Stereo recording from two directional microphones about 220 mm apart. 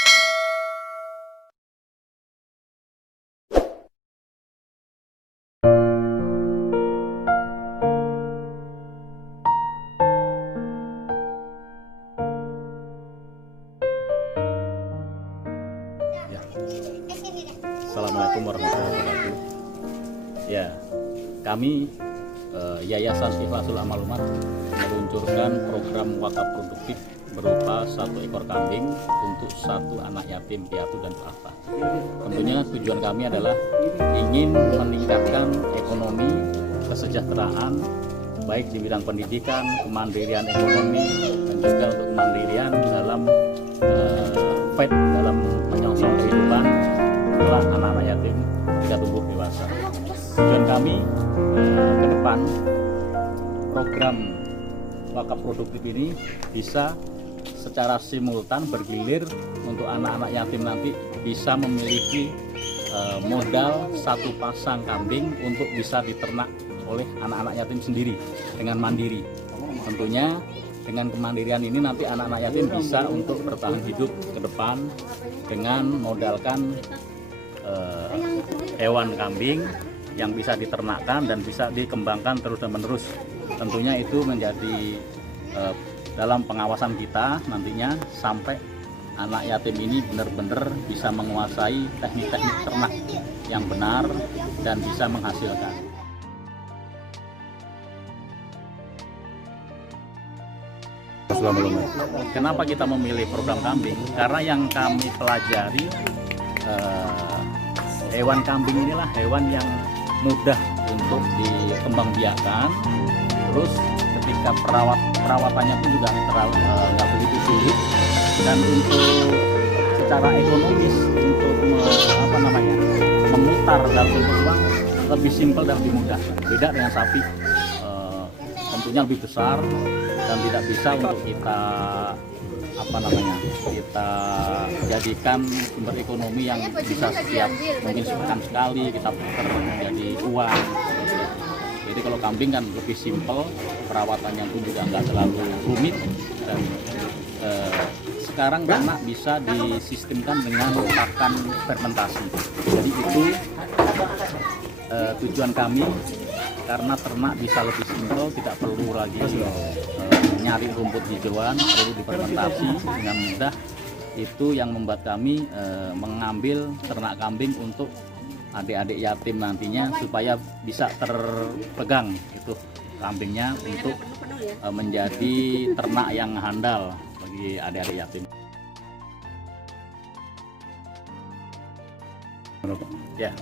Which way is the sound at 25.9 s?
20° right (ahead or behind).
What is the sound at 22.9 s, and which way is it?
Speech, 15° right (ahead or behind).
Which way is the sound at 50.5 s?
10° right (ahead or behind).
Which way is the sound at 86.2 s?
15° right (ahead or behind).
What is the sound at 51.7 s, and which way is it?
Music, 15° right (ahead or behind).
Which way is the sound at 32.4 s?
20° right (ahead or behind).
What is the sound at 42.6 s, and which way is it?
Speech, 15° right (ahead or behind).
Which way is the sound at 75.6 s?
20° right (ahead or behind).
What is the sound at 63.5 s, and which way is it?
Speech, 20° right (ahead or behind).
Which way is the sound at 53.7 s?
15° right (ahead or behind).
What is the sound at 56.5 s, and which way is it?
Speech, 15° right (ahead or behind).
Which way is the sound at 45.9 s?
15° right (ahead or behind).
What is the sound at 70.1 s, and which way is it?
Speech, 15° right (ahead or behind).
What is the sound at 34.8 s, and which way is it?
Speech, 15° right (ahead or behind).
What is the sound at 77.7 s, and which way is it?
Speech, 15° right (ahead or behind).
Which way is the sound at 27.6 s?
20° right (ahead or behind).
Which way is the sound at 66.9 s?
20° right (ahead or behind).